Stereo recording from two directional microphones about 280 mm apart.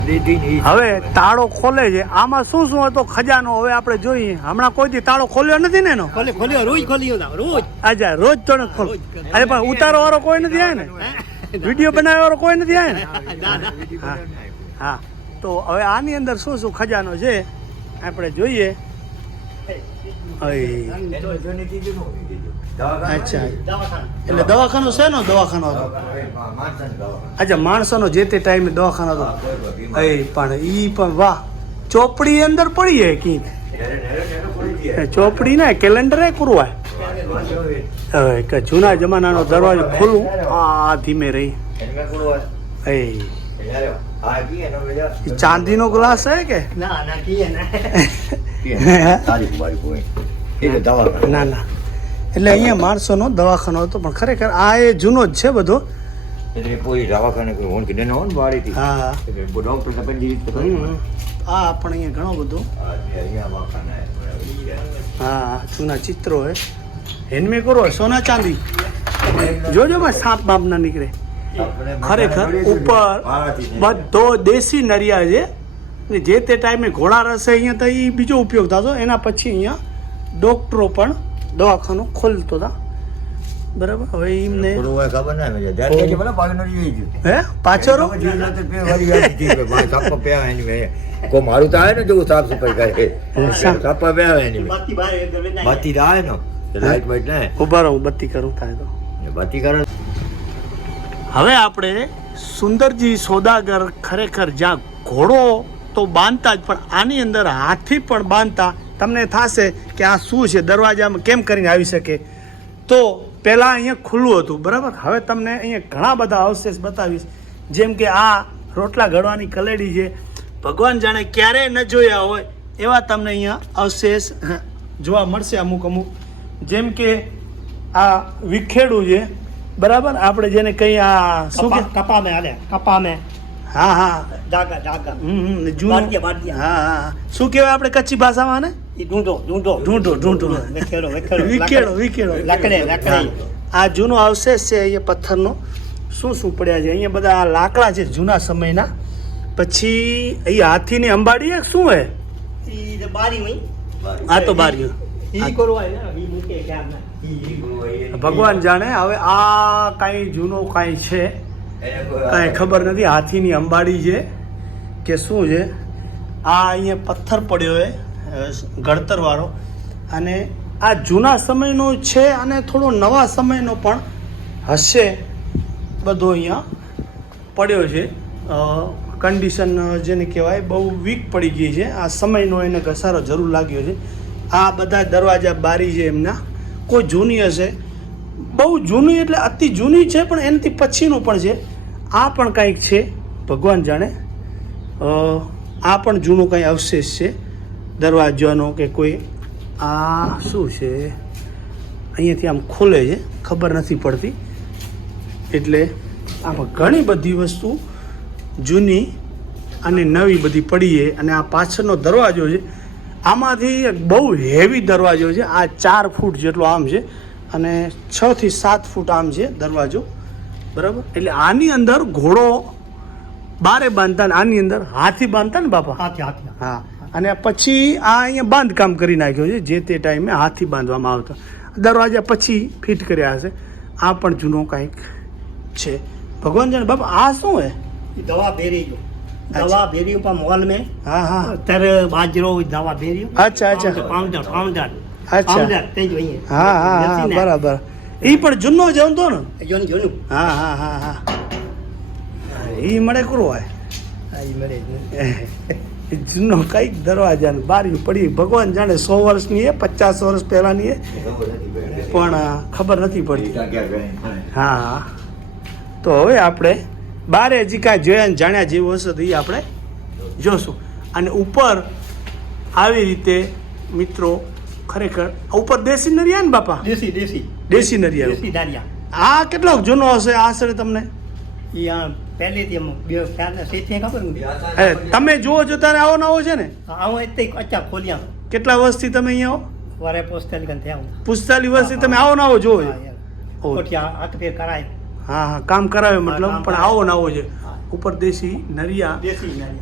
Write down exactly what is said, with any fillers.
હવે તાળો ખોલે છે, આમાં શું શું હતો ખજાનો હવે આપણે જોઈએ. હમણાં કોઈ દી તાળો ખોલ્યો નથી ને એનો? ખોલ્યો રોજ ખોલ્યો રોજ. અચ્છા રોજ તો ખોલ. અરે પણ ઉતારો વાળો કોઈ નથી આવે ને? વિડીયો બનાવવા વાળો કોઈ નથી આવે ને? હા હા. તો હવે આની અંદર શું શું ખજાનો છે આપણે જોઈએ. અચ્છા એટલે દવાખાનું છે નો દવાખાનો હતો? અચ્છા માણસોનો જે તે ટાઈમે દવાખાનો હતો. એ પણ ઈ પણ વાહ, ચોપડી અંદર પડી હે કીક ચોપડી ને કેલેન્ડર એ કરવાય. હવે કે જૂના જમાનાનો દરવાજો ખોલું આ ધીમે રહી. એ ચાંદીનો ગ્લાસ છે કે ના? ના એટલે અહીંયા માણસોનો દવાખાનો હતો, પણ ખરેખર આ એ જૂનો જ છે બધો. હા આ પણ અહીંયા ઘણો બધો હા જૂના ચિત્રો હે. હેન્ડમે કરો સોના ચાંદી જોજો માં સાપ બાપ ના નીકળે. ખરેખર ઉપર બધો દેશી નરિયા છે. જે તે ટાઈમે ઘોડા રસે અહીંયા તો એ બીજો ઉપયોગ થતો. એના પછી અહીંયા ડોક્ટરો પણ દવાખાનું ખોલતો હતા. બરાબર. હવે એમને હે પાછળ મારું તો આવે ને જો સાફ સફાઈ કરે બત્તી આવે ને લાઈટ વાઈટ ને ઉભા રહું બત્તી કરું થાય તો બત્તી કરે. હવે આપણે સુંદરજી સોદાગર ખરેખર જ્યાં ઘોડો તો બાંધતા જ, પણ આની અંદર હાથી પણ બાંધતા. તમને થશે કે આ શું છે, દરવાજામાં કેમ કરીને આવી શકે? તો પહેલાં અહીંયા ખુલ્લું હતું બરાબર. હવે તમને અહીંયા ઘણા બધા અવશેષ બતાવીશ. જેમ કે આ રોટલા ઘડવાની કલેડી છે, ભગવાન જાણે ક્યારેય ન જોયા હોય એવા તમને અહીંયા અવશેષ જોવા મળશે અમુક અમુક. જેમ કે આ વિખેડું છે બરાબર, આપણે જેને કઈ આ શું કે કપા મેં હાલે કપા મેં હા હા ડાગા ડાગા હમ જૂનું હા હા શું કહેવાય આપણે કચ્છી ભાષામાં ને? ઢૂંઢો ઢૂંઢો ઢૂંઢો ઢૂંઢો વિખેડો વિખેડો વિખેડો લાકડે લાકડે. આ જૂનો અવશેષ છે અહીંયા પથ્થરનો. શું શું પડ્યા છે અહીંયા? બધા લાકડા છે જૂના સમયના. પછી અહીંયા હાથીની અંબાડી એક શું હે? આ તો બારી ભગવાન જાણે. હવે આ કાંઈ જૂનો કાંઈ છે કાંઈ ખબર નથી. હાથીની અંબાડી છે કે શું છે? આ અહીંયા પથ્થર પડ્યો હોય ગળતરવાળો, અને આ જૂના સમયનો છે અને થોડો નવા સમયનો પણ હશે. બધો અહીંયા પડ્યો છે. કન્ડિશન જેને કહેવાય બહુ વીક પડી ગઈ છે. આ સમયનો એને ઘસારો જરૂર લાગ્યો છે. આ બધા દરવાજા બારી છે એમના કોઈ જૂની હશે, બહુ જૂની એટલે અતિ જૂની છે, પણ એનાથી પછીનું પણ છે. આ પણ કાંઈક છે ભગવાન જાણે. આ પણ જૂનો કાંઈ અવશેષ છે દરવાજાનો કે કોઈ. આ શું છે? અહીંયાથી આમ ખોલે છે, ખબર નથી પડતી. એટલે આમાં ઘણી બધી વસ્તુ જૂની અને નવી બધી પડી છે. અને આ પાછળનો દરવાજો છે, આમાંથી બહુ હેવી દરવાજો છે. આ ચાર ફૂટ જેટલો આમ છે અને છ થી સાત ફૂટ આમ છે દરવાજો બરાબર. એટલે આની અંદર ઘોડો બારે બાંધતા ને આની અંદર હાથી બાંધતા ને બાપા? હાથી હાથી હા. અને પછી આ અહીંયા બાંધકામ કરી નાખ્યો છે. જે તે ટાઈમે હાથી બાંધવામાં આવતો. દરવાજા પછી ફિટ કર્યા હશે. આ પણ જૂનો કાંઈક છે ભગવાન જાણે. બાપા આ શું હે? દવા ભેરી ગયો દવા ભેરી ઉપર મોલ में हाँ हाँ तेरे बाजरो दवा भेरी. अच्छा अच्छा पाउडर पाउडर अच्छा ते જોઈએ હા હા બરાબર. ઈ પણ જૂનો જ હતો ને? જૂનું જૂનું હા હા હા હા. ઈ મળે કરો હોય ઈ મળે જૂનો કઈક દરવાજા ને બારી પડી. ભગવાન જાણે સો વર્ષની હે, પચાસ વર્ષ પહેલાની હે, પણ ખબર નથી પડતી. હા હા. તો હવે આપણે બારે હજી કાંઈ જોયા જાણ્યા જેવું હશે તો એ આપણે જોશું. અને ઉપર આવી રીતે મિત્રો ખરેખર ઉપર દેશી નરિયા ને બાપા? દેશી દેશી દેશી નરિયા દેશી નરિયા. આ કેટલો જૂનો હશે આશરે તમને? પહેલેથી તમે જુઓ છો ત્યારે આવો નવો છે ને? આવો અચ્છા ખોલ્યા. કેટલા વર્ષથી તમે અહીંયા આવો? વારે પિસ્તાલીસ વર્ષથી તમે આવો નવો જોવો છો? હાથ ફેર કરાય. હા હા કામ કરાવે મતલબ, પણ આવો નવો છે ઉપર દેશી નરિયા. દેશી નરિયા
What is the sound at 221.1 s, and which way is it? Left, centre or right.
A man's voice, centre.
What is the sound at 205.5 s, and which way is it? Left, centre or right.
A man's voice, centre.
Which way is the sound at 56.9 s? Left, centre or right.
Left.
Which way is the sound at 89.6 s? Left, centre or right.
Left.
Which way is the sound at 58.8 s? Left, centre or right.
Centre.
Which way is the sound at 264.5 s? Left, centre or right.
Centre.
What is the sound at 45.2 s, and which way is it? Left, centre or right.
Speech, centre.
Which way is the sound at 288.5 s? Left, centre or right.
Centre.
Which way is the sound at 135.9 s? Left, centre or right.
Left.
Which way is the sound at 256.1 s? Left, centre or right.
Centre.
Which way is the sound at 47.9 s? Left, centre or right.
Centre.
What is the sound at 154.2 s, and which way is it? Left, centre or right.
Speech, centre.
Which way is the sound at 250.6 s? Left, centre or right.
Centre.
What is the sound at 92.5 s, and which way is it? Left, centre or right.
Speech, left.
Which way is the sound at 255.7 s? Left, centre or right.
Centre.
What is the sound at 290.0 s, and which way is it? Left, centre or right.
A man's voice, centre.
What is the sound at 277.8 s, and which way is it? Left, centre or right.
A man's voice, centre.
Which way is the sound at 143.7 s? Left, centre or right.
Centre.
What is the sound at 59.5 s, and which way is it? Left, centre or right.
Speech, left.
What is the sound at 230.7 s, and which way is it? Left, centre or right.
A man's voice, centre.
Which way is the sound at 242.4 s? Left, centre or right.
Centre.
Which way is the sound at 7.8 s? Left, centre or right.
Centre.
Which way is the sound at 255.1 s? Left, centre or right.
Centre.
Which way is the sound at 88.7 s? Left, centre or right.
Centre.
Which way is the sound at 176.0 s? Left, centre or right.
Centre.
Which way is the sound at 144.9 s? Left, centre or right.
Centre.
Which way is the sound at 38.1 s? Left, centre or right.
Centre.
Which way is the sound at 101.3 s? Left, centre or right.
Centre.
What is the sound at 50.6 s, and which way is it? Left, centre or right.
Speech, left.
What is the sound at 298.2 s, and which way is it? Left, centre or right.
Speech, centre.